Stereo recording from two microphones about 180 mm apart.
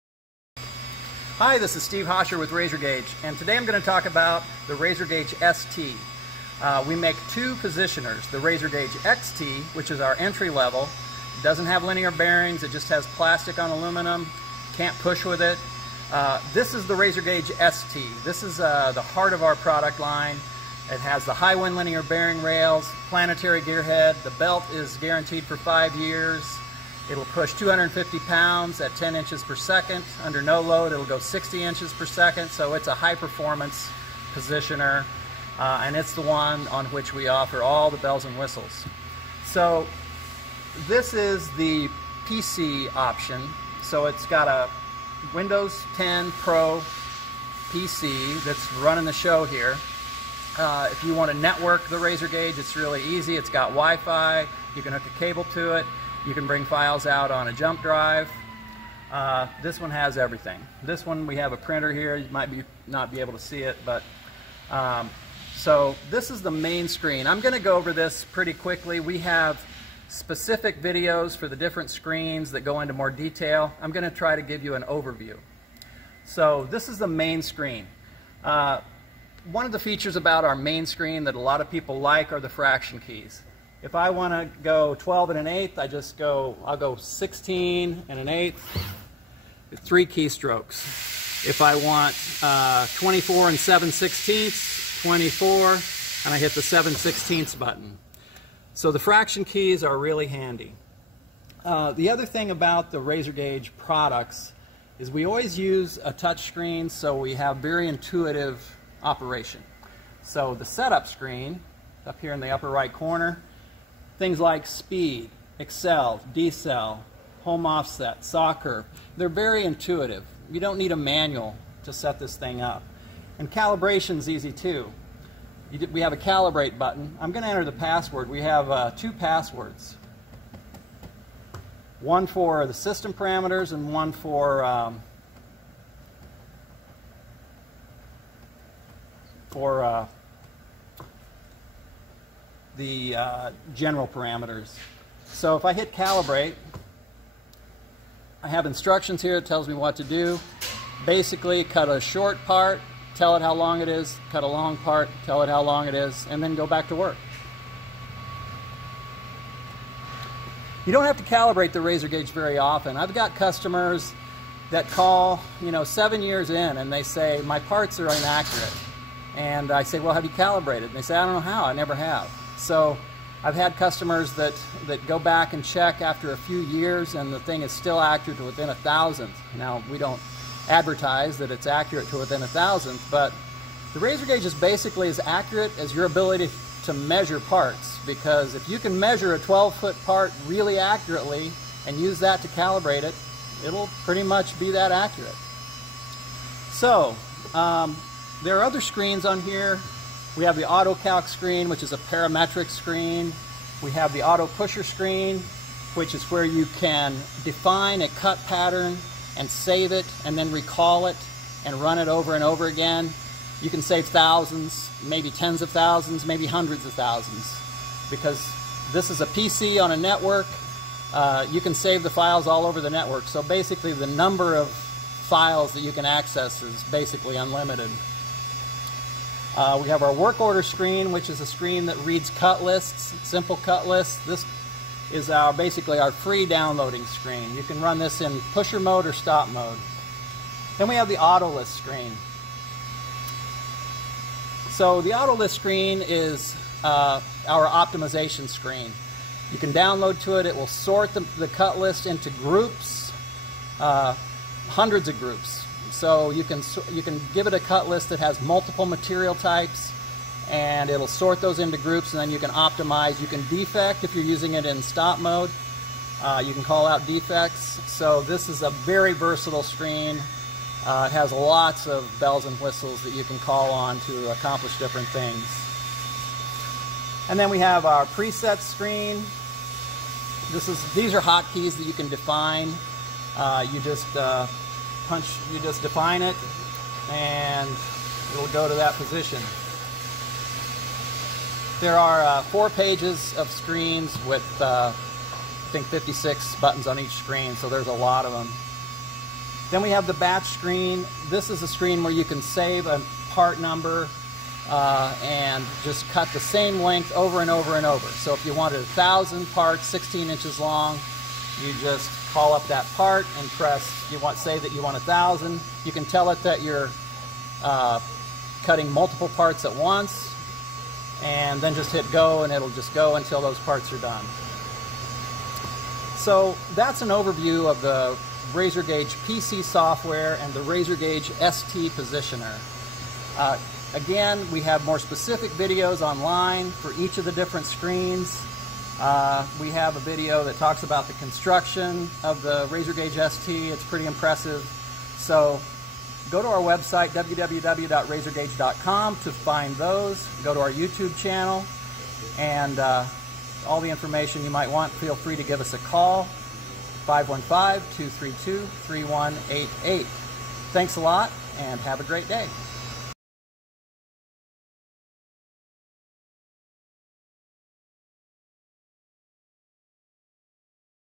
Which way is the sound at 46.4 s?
20° left (ahead or behind).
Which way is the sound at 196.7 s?
25° left (ahead or behind).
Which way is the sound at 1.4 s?
30° left (ahead or behind).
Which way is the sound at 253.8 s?
25° left (ahead or behind).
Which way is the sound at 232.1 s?
30° left (ahead or behind).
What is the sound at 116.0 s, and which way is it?
A man's voice, 30° left (ahead or behind).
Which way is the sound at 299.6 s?
15° left (ahead or behind).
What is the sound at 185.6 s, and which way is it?
Speech, 20° left (ahead or behind).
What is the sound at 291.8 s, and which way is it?
Speech, 20° left (ahead or behind).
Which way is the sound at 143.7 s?
25° left (ahead or behind).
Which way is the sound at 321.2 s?
20° left (ahead or behind).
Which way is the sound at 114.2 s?
30° left (ahead or behind).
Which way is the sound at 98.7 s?
70° left (ahead or behind).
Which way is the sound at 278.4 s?
15° left (ahead or behind).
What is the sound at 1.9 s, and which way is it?
Speech, 10° left (ahead or behind).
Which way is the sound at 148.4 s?
25° left (ahead or behind).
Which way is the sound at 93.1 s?
70° left (ahead or behind).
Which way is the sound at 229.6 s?
25° left (ahead or behind).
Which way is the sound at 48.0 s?
15° left (ahead or behind).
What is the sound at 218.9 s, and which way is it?
Speech, 25° left (ahead or behind).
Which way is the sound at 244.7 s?
25° left (ahead or behind).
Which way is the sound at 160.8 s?
15° left (ahead or behind).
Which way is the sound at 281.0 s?
30° left (ahead or behind).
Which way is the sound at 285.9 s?
15° left (ahead or behind).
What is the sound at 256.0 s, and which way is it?
Speech, 25° left (ahead or behind).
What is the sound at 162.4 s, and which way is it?
Speech, 20° left (ahead or behind).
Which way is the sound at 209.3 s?
25° left (ahead or behind).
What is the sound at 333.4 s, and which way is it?
Speech, 20° left (ahead or behind).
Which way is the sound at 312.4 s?
20° left (ahead or behind).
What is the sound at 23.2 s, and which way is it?
Speech, 20° left (ahead or behind).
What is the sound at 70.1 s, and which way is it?
Speech, 15° left (ahead or behind).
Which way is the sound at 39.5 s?
15° left (ahead or behind).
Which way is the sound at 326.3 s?
15° left (ahead or behind).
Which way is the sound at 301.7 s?
25° left (ahead or behind).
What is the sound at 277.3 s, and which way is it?
Speech, 15° left (ahead or behind).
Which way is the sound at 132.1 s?
20° left (ahead or behind).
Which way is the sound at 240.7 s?
20° left (ahead or behind).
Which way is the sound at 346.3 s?
15° left (ahead or behind).